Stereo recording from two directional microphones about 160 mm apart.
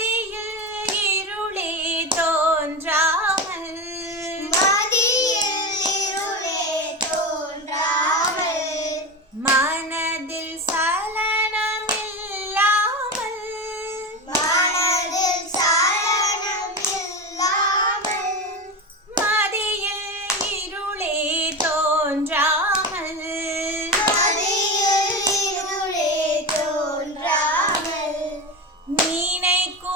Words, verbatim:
இருளே தோன்றாமல் மதியில் இருளே தோன்றாமல் மனதில் சலனமில்லாமல் மனதில் சலனமில்லாமல் மதியில் இருளே தோன்றாமல் மதியில் இருளே தோன்றாமல் நீனை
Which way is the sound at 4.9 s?
15° left (ahead or behind).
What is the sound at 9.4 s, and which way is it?
Female singing, 15° right (ahead or behind).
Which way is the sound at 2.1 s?
15° right (ahead or behind).